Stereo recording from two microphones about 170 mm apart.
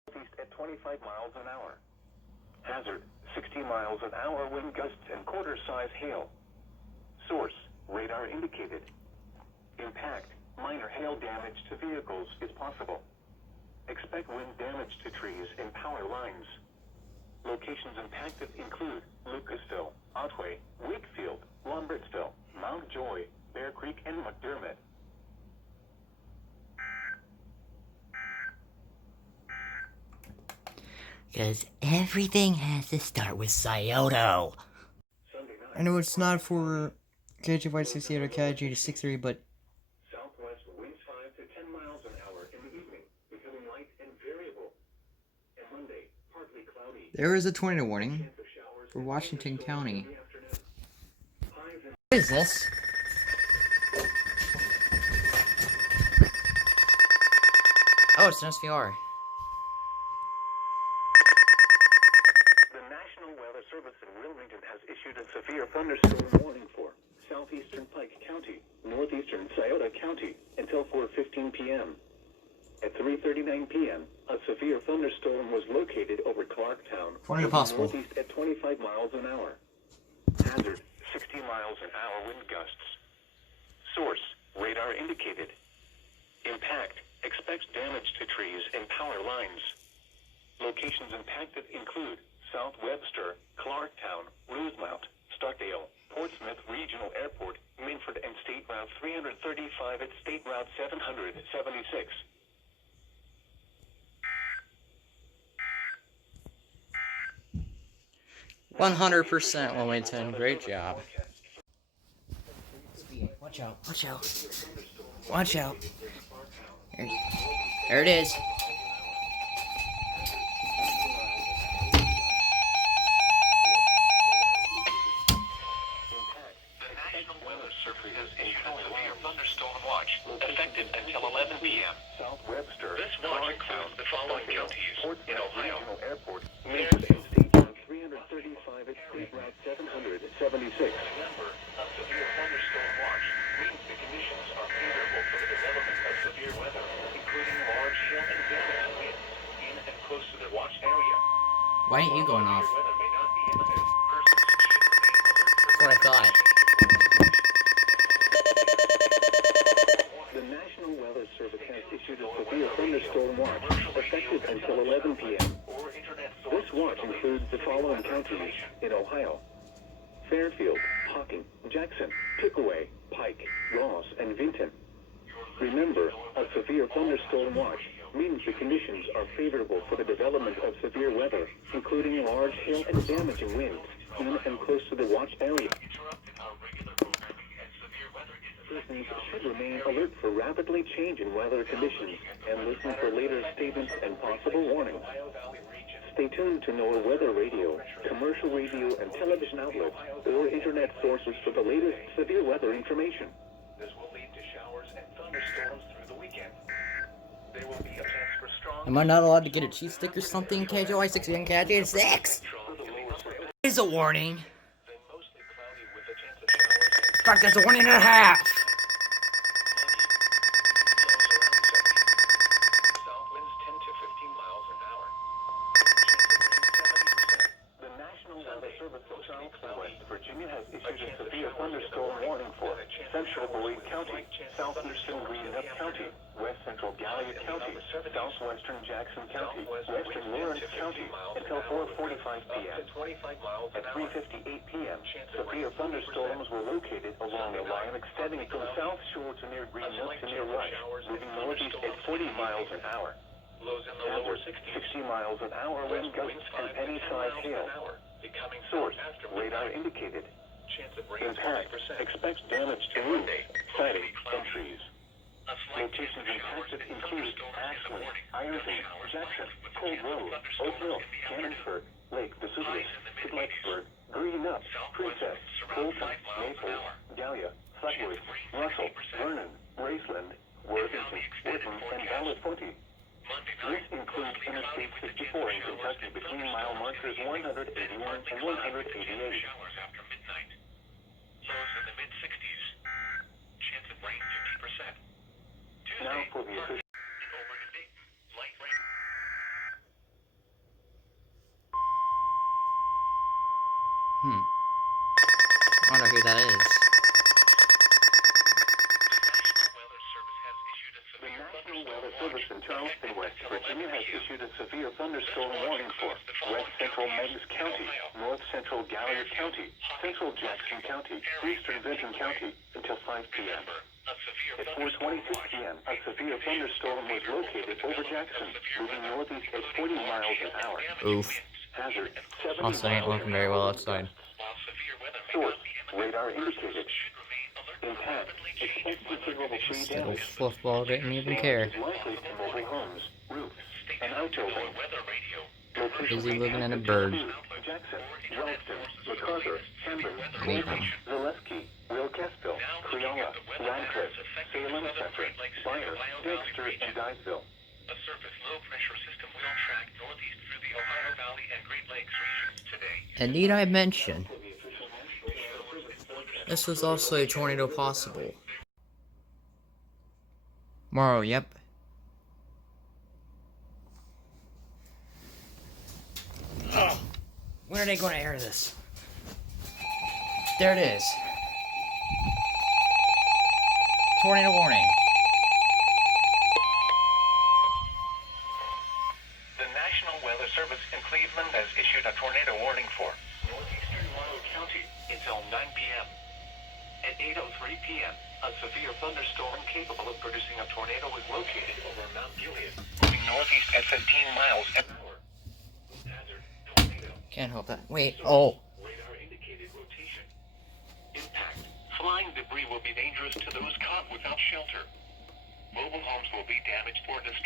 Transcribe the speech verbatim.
at twenty-five miles an hour. Hazard, sixty miles an hour wind gusts and quarter-size hail. Source, radar indicated. Impact, minor hail damage to vehicles is possible. Expect wind damage to trees and power lines. Locations impacted include Lucasville, Otway, Wakefield, Lambertsville, Mount Joy, Bear Creek, and McDermott. Because everything has to start with Scioto. I know it's not for K J Y six eight or K J six three, but southwest winds five to ten miles an hour in the evening, becoming light and variable. And Monday, partly cloudy. There is a tornado warning for Washington County. What is this? Oh, it's an S V R. Service in Wilmington has issued a severe thunderstorm warning for southeastern Pike County, northeastern Scioto County until four fifteen p m At three thirty-nine p m, a severe thunderstorm was located over Clarktown, northeast at twenty-five miles an hour. Hazard, sixty miles an hour wind gusts. Source, radar indicated. Impact, expects damage to trees and power lines. Locations impacted include South Webster, Clarktown, Rosemount, Stockdale, Portsmouth Regional Airport, Minford, and State Route three thirty-five at State Route seven seventy-six. one hundred percent Wilmington, great job. Watch out, watch out. Watch out. There, there it is. Affected until eleven p m South Webster, this watch includes the following counties in Ohio. Airport, Minford, and State Route three thirty-five at State Route seven seventy-six. Remember, a severe thunderstorm watch means the conditions are favorable for the development of severe weather, including large hail and damaging winds in and close to the watch area. Why ain't you going off? Weather may not be imminent. Persons should remain alert. That's what I thought. The National Weather Service has issued a severe thunderstorm watch, effective until eleven p m This watch includes the following counties in Ohio: Fairfield, Hocking, Jackson, Pickaway, Pike, Ross, and Vinton. Remember, a severe thunderstorm watch means the conditions are favorable for the development of severe weather, including large hail and damaging winds in and close to the watch area. Persons should remain alert for rapidly changing weather conditions and listen for later statements and possible warnings. Stay tuned to NOAA weather radio, commercial radio and television outlets, or internet sources for the latest severe weather information. This will lead to showers and thunderstorms through the weekend. There will be a chance for strong... Am I not allowed to get a cheese stick or something? K J Y six and K J six! Is a warning. Mostly cloudy with a chance of showers. Fuck, that's a one and a half. South winds ten to fifteen miles an hour. The National Weather Service of Charleston, West Virginia has issued a severe thunderstorm warning for central Boyd County, southeastern Greenup County, west central Gallia County, southwestern Jackson County, western Lawrence County, until four forty-five p m At three fifty-eight p m, severe thunderstorms were located along a line extending from South Shore to near Greenup to near Rush, moving northeast at forty miles an hour. Hazard, sixty miles an hour wind gusts and penny-sized hail. Source, radar indicated. Impact, expect damage to roofs, siding, and trees. Locations impacted include Ashland, Ironton, Jackson, Cold Road, Oak Hill, Cannonsburg, Lake Vesuvius, Pittsburgh, Greenup, Princess, Colton, Naples, Gallia, Flatwood, Russell, Vernon, Raceland, Worthington, Wharton, and Valley. This includes Interstate fifty-four in Kentucky between mile markers one hundred eighty-one and one hundred eighty-eight. Now for the official. Hmm. I wonder who that is. The National Weather Service in Charleston, West Virginia has issued a severe thunderstorm warning for west central Meigs County, north central Gallia County, central Jackson County, eastern Vinton County until five p m At four twenty-six p m, a severe thunderstorm was located over Jackson, moving northeast at forty miles an hour. Oof. Hazard, also ain't looking very well outside. Source, radar indicated. Impact, expect considerable tree damage. Still fluffball didn't even care. Likely to mobile homes, roofs, and outbuildings. Busy looking at a bird. Jackson, Wellston, MacArthur, Camden, Colton, Zaleski, Wilkesville, Creola, Radcliffe, Salem Center, Spire, Dexter, and Diceville. A surface low-pressure system will track northeast through the Ohio Valley and Great Lakes regions today. And need I mention, this was also a tornado possible. Tomorrow, yep. Ugh. When are they going to air this? There it is. Tornado warning. The National Weather Service in Cleveland has issued a tornado warning for northeastern Monroe County until nine p m At eight oh three p m, a severe thunderstorm capable of producing a tornado was located over Mount Gilead, moving northeast at fifteen miles an hour. Hazard, tornado. Can't help that. Wait, oh. Radar indicated rotation. Impact. Flying debris will be dangerous to those caught without shelter. Mobile homes will be damaged or destroyed.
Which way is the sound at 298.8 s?
20° left (ahead or behind).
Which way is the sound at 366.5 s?
5° left (ahead or behind).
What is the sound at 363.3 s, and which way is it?
Speech, 10° right (ahead or behind).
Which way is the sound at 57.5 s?
35° left (ahead or behind).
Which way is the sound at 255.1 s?
10° left (ahead or behind).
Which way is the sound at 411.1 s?
25° left (ahead or behind).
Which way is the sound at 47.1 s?
Centre (ahead or behind).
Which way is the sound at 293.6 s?
5° left (ahead or behind).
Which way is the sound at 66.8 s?
90° left.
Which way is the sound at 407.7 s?
20° left (ahead or behind).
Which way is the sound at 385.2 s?
40° left (ahead or behind).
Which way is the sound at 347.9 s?
10° left (ahead or behind).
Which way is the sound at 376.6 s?
55° left (ahead or behind).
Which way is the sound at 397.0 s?
10° left (ahead or behind).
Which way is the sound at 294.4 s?
5° left (ahead or behind).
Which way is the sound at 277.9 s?
5° left (ahead or behind).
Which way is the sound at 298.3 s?
10° left (ahead or behind).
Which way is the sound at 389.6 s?
15° left (ahead or behind).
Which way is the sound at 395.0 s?
25° left (ahead or behind).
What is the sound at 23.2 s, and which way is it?
Radio, 5° left (ahead or behind).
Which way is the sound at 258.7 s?
15° left (ahead or behind).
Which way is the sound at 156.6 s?
65° left (ahead or behind).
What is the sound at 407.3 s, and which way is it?
Speech, 5° right (ahead or behind).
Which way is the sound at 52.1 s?
5° left (ahead or behind).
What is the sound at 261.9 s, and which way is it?
Speech, 40° left (ahead or behind).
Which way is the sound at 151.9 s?
40° left (ahead or behind).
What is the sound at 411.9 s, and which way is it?
Speech, 40° left (ahead or behind).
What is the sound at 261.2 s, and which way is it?
Speech, 20° left (ahead or behind).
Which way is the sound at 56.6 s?
35° left (ahead or behind).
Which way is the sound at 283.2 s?
5° left (ahead or behind).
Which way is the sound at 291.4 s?
10° left (ahead or behind).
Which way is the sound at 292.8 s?
15° left (ahead or behind).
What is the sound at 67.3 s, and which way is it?
Radio, 90° left.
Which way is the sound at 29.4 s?
15° left (ahead or behind).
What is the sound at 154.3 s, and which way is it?
Alarm, 10° left (ahead or behind).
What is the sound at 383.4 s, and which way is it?
Telephone, 20° left (ahead or behind).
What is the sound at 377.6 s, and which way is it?
A man's voice, centre (ahead or behind).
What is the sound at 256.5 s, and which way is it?
Speech, 5° left (ahead or behind).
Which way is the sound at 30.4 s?
5° left (ahead or behind).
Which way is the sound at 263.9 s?
15° left (ahead or behind).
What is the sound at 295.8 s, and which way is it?
Radio, 10° left (ahead or behind).